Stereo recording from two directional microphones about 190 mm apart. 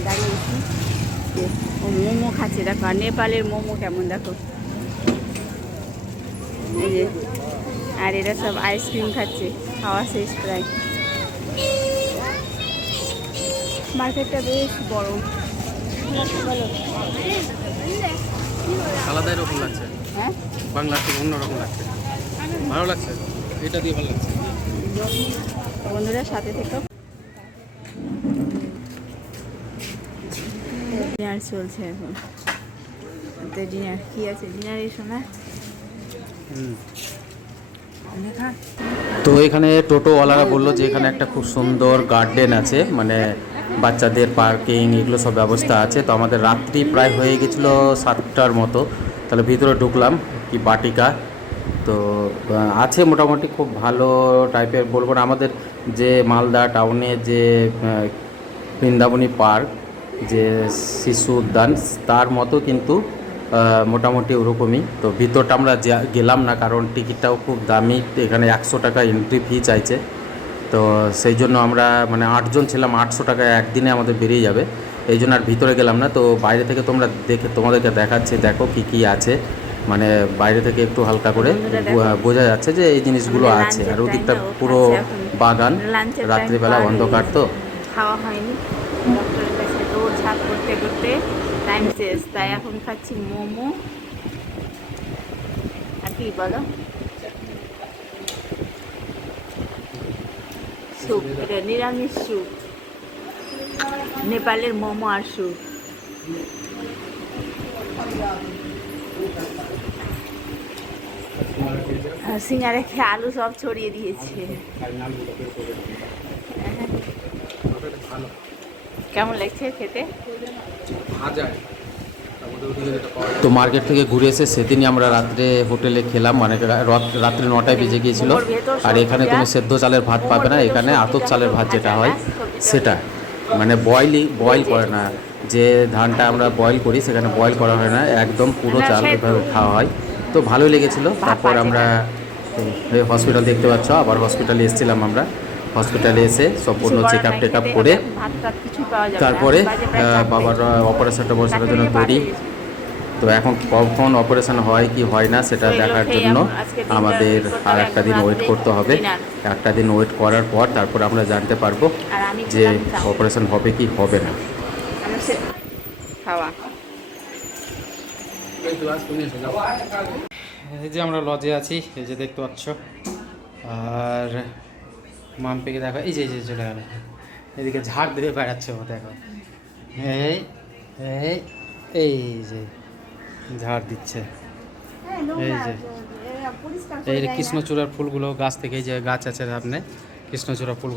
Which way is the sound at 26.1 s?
Centre (ahead or behind).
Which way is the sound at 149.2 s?
20° left (ahead or behind).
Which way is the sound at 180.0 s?
10° left (ahead or behind).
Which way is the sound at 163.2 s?
20° left (ahead or behind).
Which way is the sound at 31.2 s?
10° right (ahead or behind).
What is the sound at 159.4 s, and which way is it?
Speech, 20° left (ahead or behind).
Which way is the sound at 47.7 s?
25° left (ahead or behind).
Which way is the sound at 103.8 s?
5° right (ahead or behind).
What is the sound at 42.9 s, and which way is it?
Speech, 25° left (ahead or behind).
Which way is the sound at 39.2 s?
40° left (ahead or behind).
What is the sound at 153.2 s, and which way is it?
Speech, 20° left (ahead or behind).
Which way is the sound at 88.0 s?
10° right (ahead or behind).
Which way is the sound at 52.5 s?
20° left (ahead or behind).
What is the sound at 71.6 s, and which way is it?
Speech, 20° left (ahead or behind).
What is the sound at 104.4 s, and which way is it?
A woman's voice, 5° right (ahead or behind).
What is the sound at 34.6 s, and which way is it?
Speech, 10° right (ahead or behind).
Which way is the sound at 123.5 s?
35° left (ahead or behind).